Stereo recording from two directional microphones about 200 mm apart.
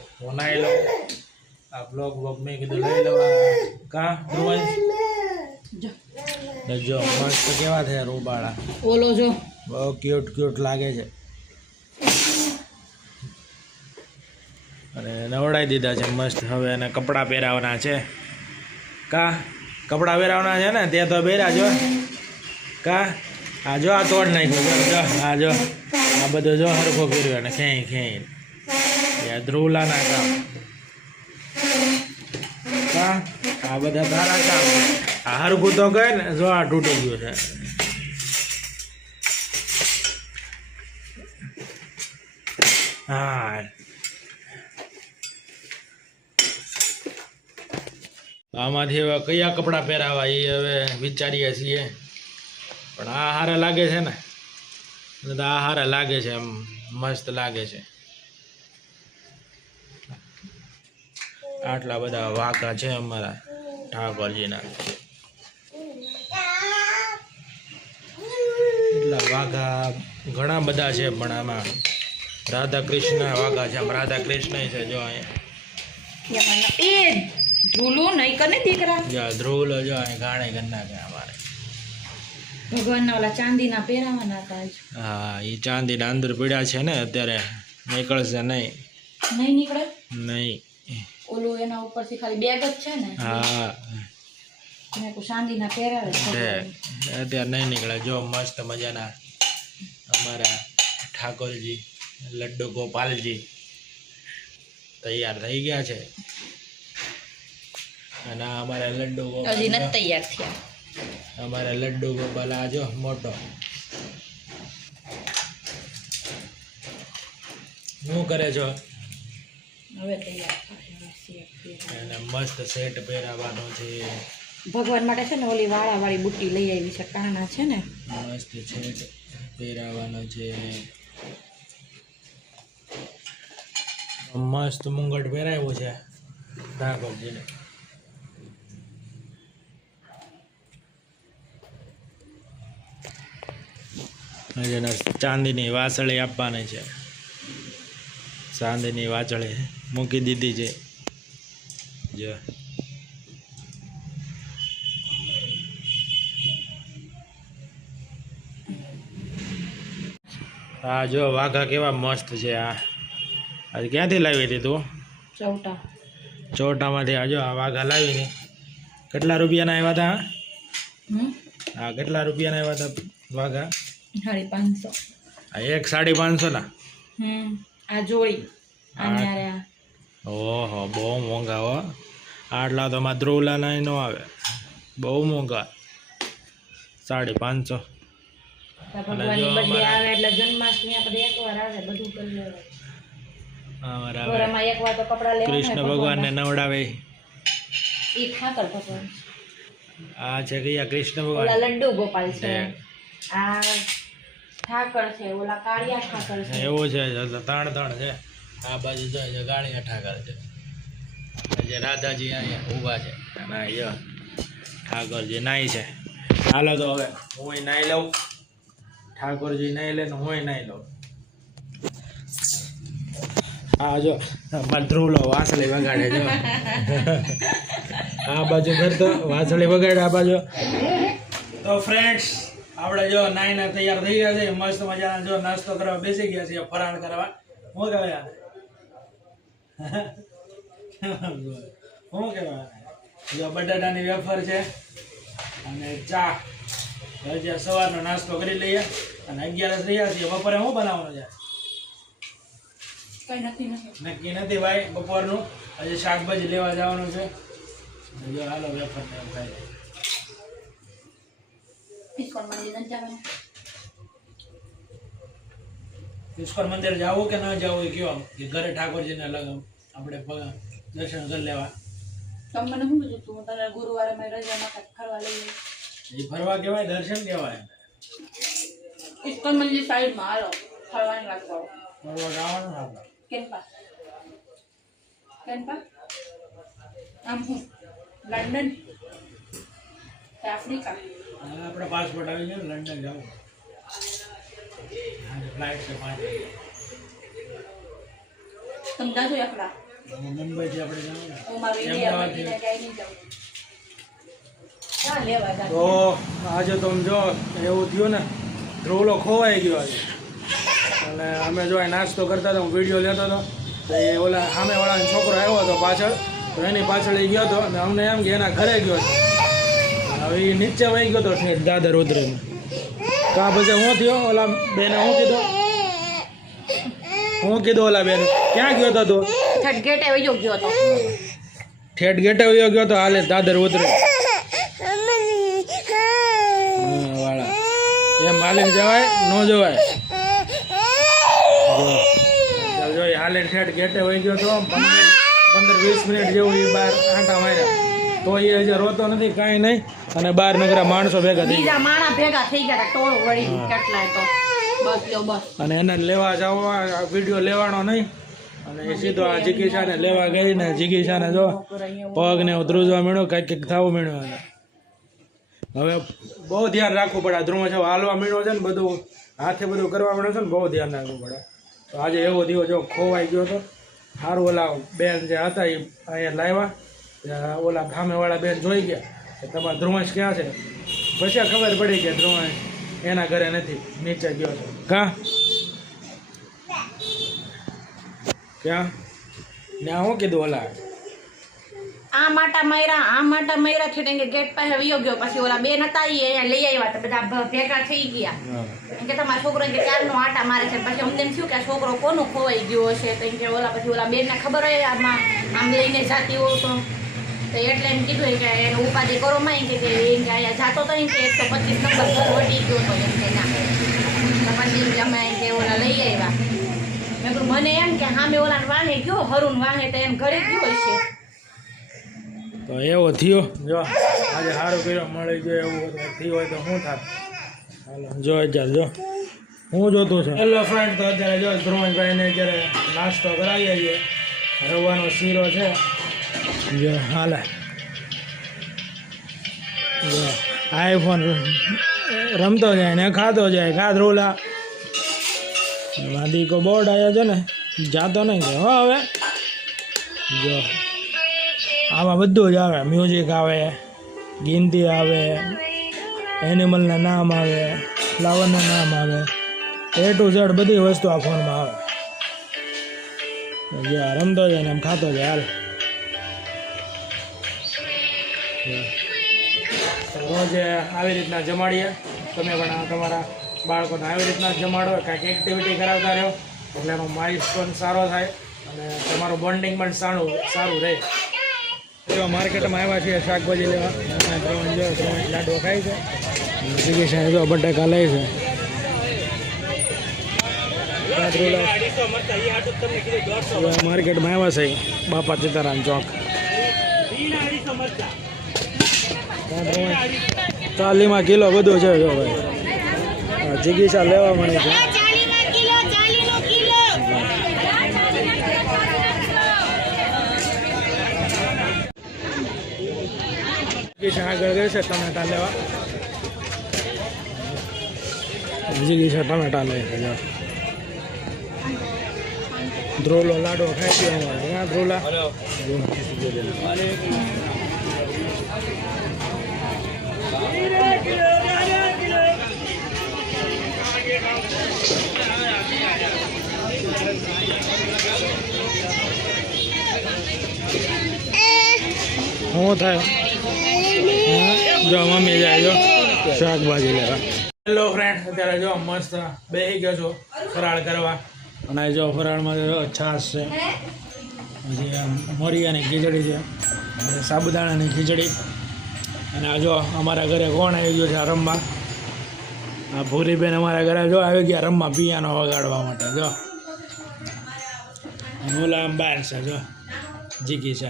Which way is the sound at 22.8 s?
5° right (ahead or behind).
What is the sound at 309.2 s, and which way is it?
A man's voice, 10° left (ahead or behind).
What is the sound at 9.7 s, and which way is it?
Speech, 15° right (ahead or behind).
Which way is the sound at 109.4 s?
30° left (ahead or behind).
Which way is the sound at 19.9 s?
Centre (ahead or behind).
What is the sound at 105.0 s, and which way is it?
Speech, 5° right (ahead or behind).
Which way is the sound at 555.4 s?
20° right (ahead or behind).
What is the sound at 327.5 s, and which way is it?
A man's voice, centre (ahead or behind).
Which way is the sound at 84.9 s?
Centre (ahead or behind).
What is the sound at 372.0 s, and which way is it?
A man's voice, 10° left (ahead or behind).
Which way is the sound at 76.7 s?
60° left (ahead or behind).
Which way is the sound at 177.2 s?
50° left (ahead or behind).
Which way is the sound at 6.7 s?
15° right (ahead or behind).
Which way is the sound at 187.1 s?
Centre (ahead or behind).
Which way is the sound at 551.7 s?
20° right (ahead or behind).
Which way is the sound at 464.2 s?
35° right (ahead or behind).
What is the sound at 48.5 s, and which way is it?
A man's voice, 5° left (ahead or behind).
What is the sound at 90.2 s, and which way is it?
A man's voice, centre (ahead or behind).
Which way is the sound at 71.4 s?
10° right (ahead or behind).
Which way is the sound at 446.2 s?
25° right (ahead or behind).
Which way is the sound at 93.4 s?
15° right (ahead or behind).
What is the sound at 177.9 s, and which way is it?
Speech, 55° left (ahead or behind).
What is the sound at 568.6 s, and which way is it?
Speech, 35° right (ahead or behind).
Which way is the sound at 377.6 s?
10° left (ahead or behind).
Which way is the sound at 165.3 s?
30° left (ahead or behind).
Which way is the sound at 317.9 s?
15° left (ahead or behind).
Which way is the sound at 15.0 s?
15° right (ahead or behind).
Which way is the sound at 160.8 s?
Centre (ahead or behind).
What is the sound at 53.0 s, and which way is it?
A man's voice, 10° right (ahead or behind).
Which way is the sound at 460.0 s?
15° right (ahead or behind).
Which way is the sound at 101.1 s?
5° right (ahead or behind).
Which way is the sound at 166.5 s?
5° right (ahead or behind).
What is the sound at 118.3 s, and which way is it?
Speech, 25° right (ahead or behind).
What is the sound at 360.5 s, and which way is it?
A man's voice, centre (ahead or behind).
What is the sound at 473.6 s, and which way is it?
Music, 10° left (ahead or behind).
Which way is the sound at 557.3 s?
20° right (ahead or behind).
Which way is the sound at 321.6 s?
50° left (ahead or behind).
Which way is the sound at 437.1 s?
15° right (ahead or behind).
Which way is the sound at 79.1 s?
5° right (ahead or behind).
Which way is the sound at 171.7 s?
5° right (ahead or behind).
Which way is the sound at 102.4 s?
5° right (ahead or behind).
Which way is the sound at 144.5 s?
5° right (ahead or behind).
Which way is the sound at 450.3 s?
5° left (ahead or behind).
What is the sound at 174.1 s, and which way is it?
Speech, 55° left (ahead or behind).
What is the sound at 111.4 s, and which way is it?
Speech, 25° right (ahead or behind).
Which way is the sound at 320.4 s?
15° left (ahead or behind).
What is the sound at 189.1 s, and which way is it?
A man's voice, centre (ahead or behind).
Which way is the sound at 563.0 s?
5° right (ahead or behind).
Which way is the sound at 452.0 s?
5° right (ahead or behind).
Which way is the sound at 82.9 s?
55° left (ahead or behind).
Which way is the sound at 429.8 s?
20° left (ahead or behind).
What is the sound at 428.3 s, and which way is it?
Speech, 40° left (ahead or behind).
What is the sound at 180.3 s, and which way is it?
A man's voice, centre (ahead or behind).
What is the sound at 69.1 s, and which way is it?
Speech, 10° right (ahead or behind).